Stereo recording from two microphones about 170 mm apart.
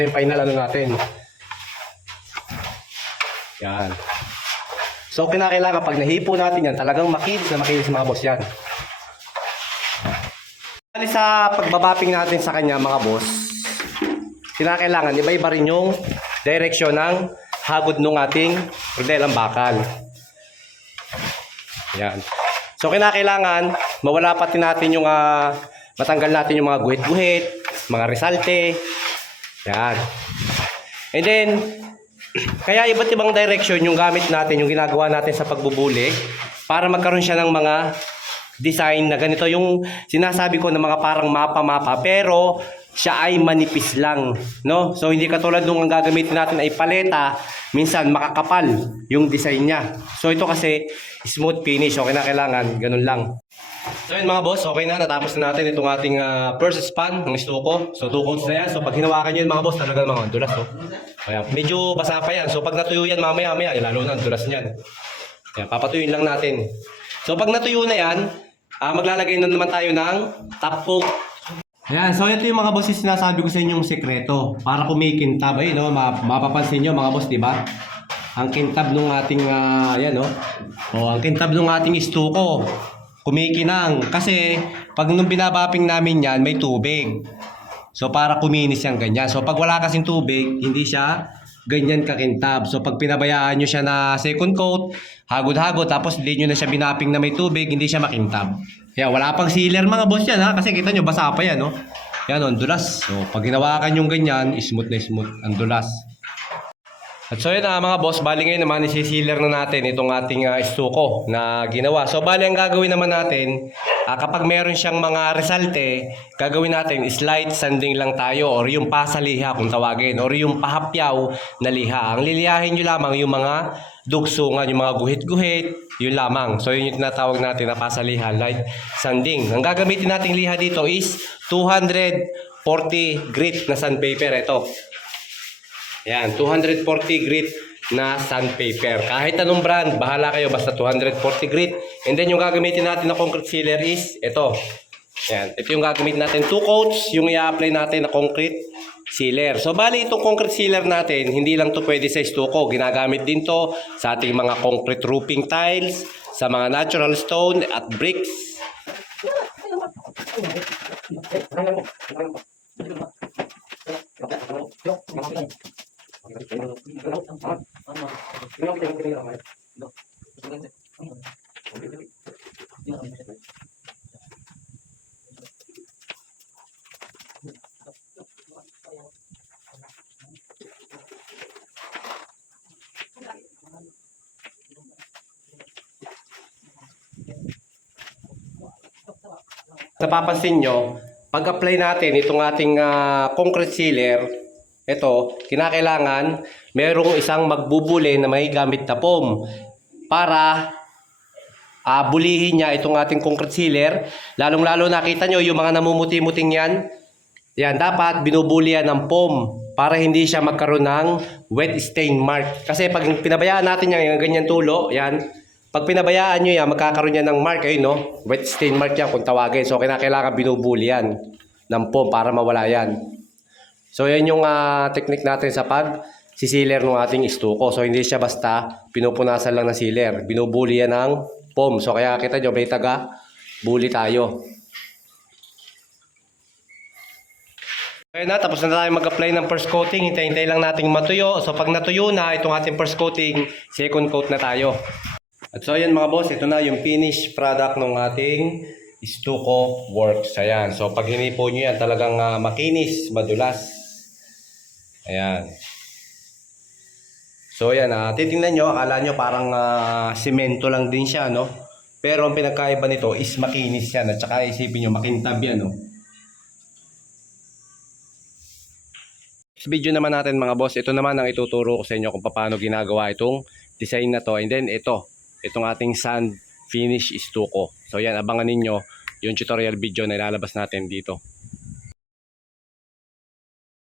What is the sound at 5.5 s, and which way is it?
Speech, 5° left (ahead or behind).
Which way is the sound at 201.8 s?
5° right (ahead or behind).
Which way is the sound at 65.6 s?
5° left (ahead or behind).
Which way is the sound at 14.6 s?
15° left (ahead or behind).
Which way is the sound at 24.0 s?
Centre (ahead or behind).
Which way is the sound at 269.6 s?
5° left (ahead or behind).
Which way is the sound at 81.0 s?
15° left (ahead or behind).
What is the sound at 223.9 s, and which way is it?
A man's voice, 5° right (ahead or behind).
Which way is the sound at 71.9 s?
10° left (ahead or behind).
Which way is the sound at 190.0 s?
5° left (ahead or behind).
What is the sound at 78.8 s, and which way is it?
A man's voice, 35° left (ahead or behind).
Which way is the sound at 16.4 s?
10° left (ahead or behind).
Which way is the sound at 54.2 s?
Centre (ahead or behind).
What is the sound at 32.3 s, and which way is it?
Speech, 10° left (ahead or behind).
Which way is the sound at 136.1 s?
Centre (ahead or behind).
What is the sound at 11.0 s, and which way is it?
Speech, 10° left (ahead or behind).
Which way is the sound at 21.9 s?
Centre (ahead or behind).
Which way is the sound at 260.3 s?
10° left (ahead or behind).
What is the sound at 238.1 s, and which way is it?
A man's voice, centre (ahead or behind).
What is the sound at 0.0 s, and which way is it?
Speech, 10° left (ahead or behind).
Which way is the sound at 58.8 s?
15° left (ahead or behind).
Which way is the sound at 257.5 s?
15° left (ahead or behind).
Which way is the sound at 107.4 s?
Centre (ahead or behind).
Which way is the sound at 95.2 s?
Centre (ahead or behind).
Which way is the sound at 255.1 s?
5° left (ahead or behind).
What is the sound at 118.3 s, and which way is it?
A man's voice, 10° left (ahead or behind).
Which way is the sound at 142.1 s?
Centre (ahead or behind).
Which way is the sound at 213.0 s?
Centre (ahead or behind).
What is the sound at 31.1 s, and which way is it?
Speech, 5° right (ahead or behind).